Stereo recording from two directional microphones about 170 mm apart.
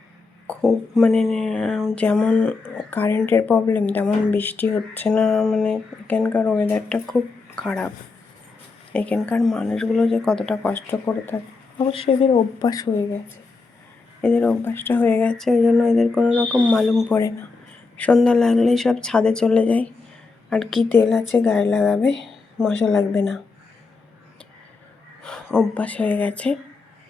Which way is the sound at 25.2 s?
5° left (ahead or behind).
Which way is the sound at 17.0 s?
15° left (ahead or behind).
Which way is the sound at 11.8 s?
35° left (ahead or behind).